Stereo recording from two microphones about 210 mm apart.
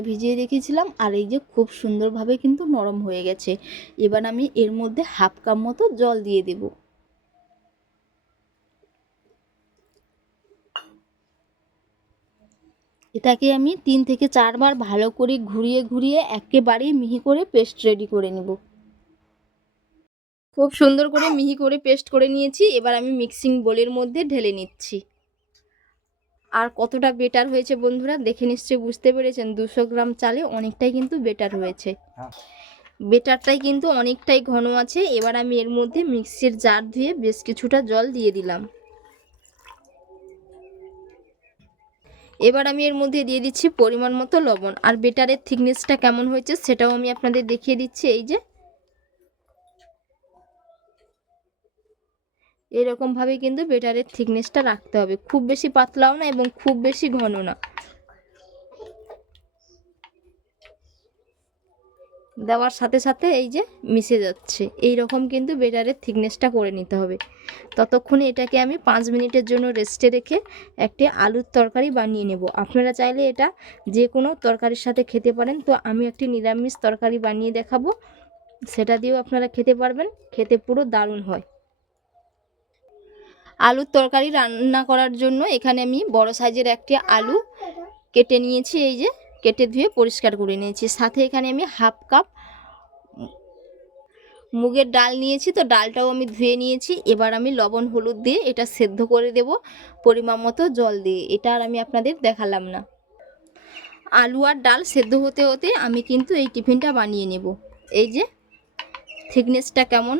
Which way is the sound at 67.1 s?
5° right (ahead or behind).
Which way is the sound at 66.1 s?
45° right (ahead or behind).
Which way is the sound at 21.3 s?
50° right (ahead or behind).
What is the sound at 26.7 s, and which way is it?
Speech, 40° right (ahead or behind).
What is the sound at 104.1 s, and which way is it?
A woman's voice, 50° right (ahead or behind).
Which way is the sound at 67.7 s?
55° right (ahead or behind).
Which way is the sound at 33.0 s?
55° right (ahead or behind).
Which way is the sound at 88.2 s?
40° right (ahead or behind).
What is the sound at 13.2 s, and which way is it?
Speech, 35° right (ahead or behind).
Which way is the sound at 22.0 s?
40° right (ahead or behind).